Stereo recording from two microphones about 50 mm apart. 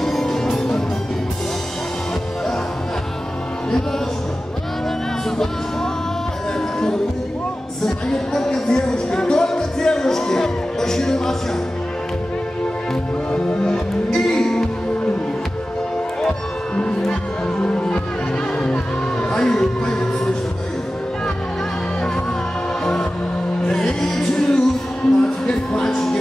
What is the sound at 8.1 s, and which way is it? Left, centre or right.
Music, centre.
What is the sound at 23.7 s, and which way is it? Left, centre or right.
Music, centre.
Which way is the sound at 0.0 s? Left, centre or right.
Centre.